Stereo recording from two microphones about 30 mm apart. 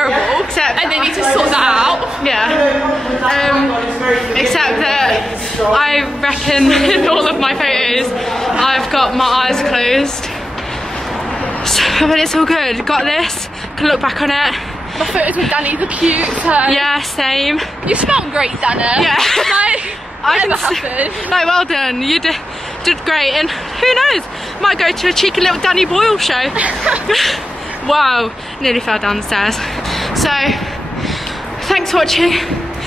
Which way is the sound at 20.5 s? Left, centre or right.
Centre.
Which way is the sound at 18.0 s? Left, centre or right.
Right.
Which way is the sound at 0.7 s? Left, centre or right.
Centre.